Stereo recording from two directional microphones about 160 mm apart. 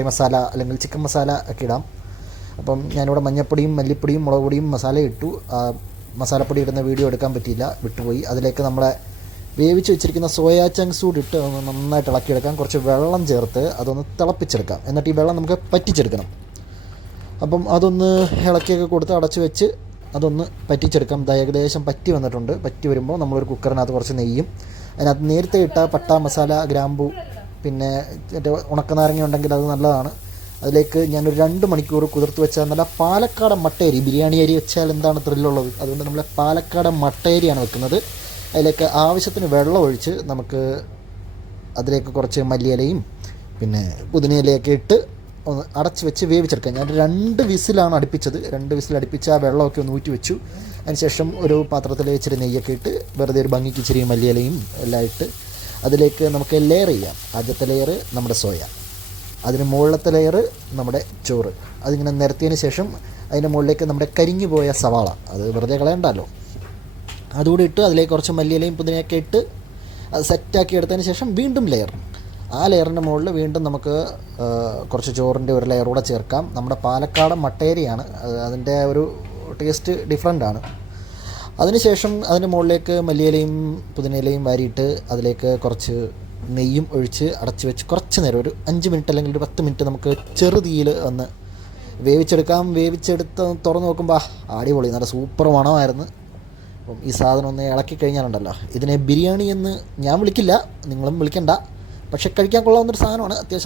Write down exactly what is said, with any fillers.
മസാല അല്ലെങ്കിൽ ചിക്കൻ മസാല ഒക്കെ ഇടാം. അപ്പം ഞാനിവിടെ മഞ്ഞൾപ്പൊടിയും മല്ലിപ്പൊടിയും മുളക് പൊടിയും മസാല ഇട്ടു. മസാലപ്പൊടി ഇടുന്ന വീഡിയോ എടുക്കാൻ പറ്റിയില്ല, വിട്ടുപോയി. അതിലേക്ക് നമ്മളെ വേവിച്ച് വെച്ചിരിക്കുന്ന സോയാ ചങ്ക്സ് കൂടി ഇട്ട് ഒന്ന് നന്നായിട്ട് ഇളക്കിയെടുക്കാം. കുറച്ച് വെള്ളം ചേർത്ത് അതൊന്ന് തിളപ്പിച്ചെടുക്കാം. എന്നിട്ട് ഈ വെള്ളം നമുക്ക് പറ്റിച്ചെടുക്കണം. അപ്പം അതൊന്ന് ഇളക്കിയൊക്കെ കൊടുത്ത് അടച്ച് വെച്ച് അതൊന്ന് പറ്റിച്ചെടുക്കാം. ഏകദേശം പറ്റി വന്നിട്ടുണ്ട്. പറ്റി വരുമ്പോൾ നമ്മളൊരു കുക്കറിനകത്ത് കുറച്ച് നെയ്യും അതിനകത്ത് നേരത്തെ ഇട്ട പട്ട, മസാല, ഗ്രാമ്പൂ, പിന്നെ മറ്റേ ഉണക്കനാരങ്ങ ഉണ്ടെങ്കിൽ അത് നല്ലതാണ്. അതിലേക്ക് ഞാനൊരു രണ്ട് മണിക്കൂർ കുതിർത്ത് വെച്ചാൽ നല്ല പാലക്കാടൻ മട്ടയരി, ബിരിയാണി അരി വെച്ചാൽ എന്താണ് ത്രില്ലുള്ളത്, അതുകൊണ്ട് നമ്മൾ പാലക്കാടൻ മട്ടയരിയാണ് വെക്കുന്നത്. അതിലേക്ക് ആവശ്യത്തിന് വെള്ളം ഒഴിച്ച് നമുക്ക് അതിലേക്ക് കുറച്ച് മല്ലിയിലയും പിന്നെ പുതിനയിലയൊക്കെ ഇട്ട് ഒന്ന് അടച്ച് വെച്ച് വേവിച്ചെടുക്കാം. ഞാൻ രണ്ട് വിസിലാണ് അടുപ്പിച്ചത്. രണ്ട് വിസിൽ അടുപ്പിച്ച് ആ വെള്ളമൊക്കെ ഒന്ന് ഊറ്റി വെച്ചു. അതിനുശേഷം ഒരു പാത്രത്തിൽ ഇച്ചിരി നെയ്യൊക്കെ ഇട്ട് വെറുതെ ഒരു ഭംഗിക്ക് ഇച്ചിരി മല്ലിയിലയും എല്ലാം ഇട്ട് അതിലേക്ക് നമുക്ക് ലെയർ ചെയ്യാം. ആദ്യത്തെ ലെയർ നമ്മുടെ സോയ, അതിന് മുകളിലത്തെ ലെയർ നമ്മുടെ ചോറ്. അതിങ്ങനെ നിരത്തിയതിന് ശേഷം അതിൻ്റെ മുകളിലേക്ക് നമ്മുടെ കരിഞ്ഞു പോയ സവാള, അത് വെറുതെ കളയണ്ടല്ലോ, അതുകൂടി ഇട്ട് അതിലേക്ക് കുറച്ച് മല്ലിയിലയും പുതിനയൊക്കെ ഇട്ട് അത് സെറ്റാക്കി എടുത്തതിന് ശേഷം വീണ്ടും ലെയർ. ആ ലെയറിൻ്റെ മുകളിൽ വീണ്ടും നമുക്ക് കുറച്ച് ചോറിൻ്റെ ഒരു ലെയർ കൂടെ ചേർക്കാം. നമ്മുടെ പാലക്കാടൻ മട്ടയരിയാണ്, അതിൻ്റെ ഒരു ടേസ്റ്റ് ഡിഫറൻ്റ് ആണ്. അതിനുശേഷം അതിൻ്റെ മുകളിലേക്ക് മല്ലിയിലയും പുതിനയിലയും വാരിയിട്ട് അതിലേക്ക് കുറച്ച് നെയ്യും ഒഴിച്ച് അടച്ച് വെച്ച് കുറച്ച് നേരം ഒരു അഞ്ച് മിനിറ്റ് അല്ലെങ്കിൽ ഒരു പത്ത് മിനിറ്റ് നമുക്ക് ചെറുതീയിൽ ഒന്ന് വേവിച്ചെടുക്കാം. വേവിച്ചെടുത്ത് തുറന്ന് നോക്കുമ്പോൾ അടിപൊളി നല്ല സൂപ്പർ മണമായിരുന്നു. അപ്പം ഈ സാധനം ഒന്ന് ഇളക്കി കഴിഞ്ഞാലുണ്ടല്ലോ, ഇതിനെ ബിരിയാണി എന്ന് ഞാൻ വിളിക്കില്ല, നിങ്ങളും വിളിക്കണ്ട, പക്ഷെ കഴിക്കാൻ കൊള്ളാവുന്നൊരു സാധനമാണ്. അത്യാവശ്യം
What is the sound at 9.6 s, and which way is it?
Speech, 30° right (ahead or behind).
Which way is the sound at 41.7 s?
25° right (ahead or behind).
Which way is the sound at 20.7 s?
35° right (ahead or behind).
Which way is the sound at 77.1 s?
15° right (ahead or behind).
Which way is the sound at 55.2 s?
35° right (ahead or behind).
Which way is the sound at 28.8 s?
20° right (ahead or behind).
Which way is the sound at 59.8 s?
20° right (ahead or behind).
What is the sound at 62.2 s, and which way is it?
Speech, 25° right (ahead or behind).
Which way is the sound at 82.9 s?
35° right (ahead or behind).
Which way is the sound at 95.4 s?
50° right (ahead or behind).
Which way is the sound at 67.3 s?
40° right (ahead or behind).